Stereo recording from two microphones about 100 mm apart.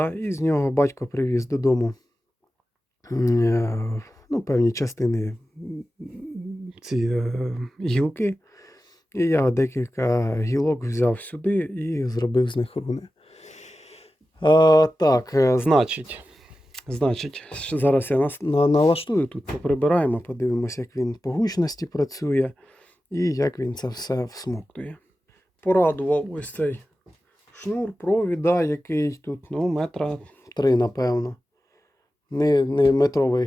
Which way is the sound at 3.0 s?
35° left (ahead or behind).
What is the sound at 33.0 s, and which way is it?
Speech, 40° left (ahead or behind).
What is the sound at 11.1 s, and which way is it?
Speech, 15° left (ahead or behind).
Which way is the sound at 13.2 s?
90° left.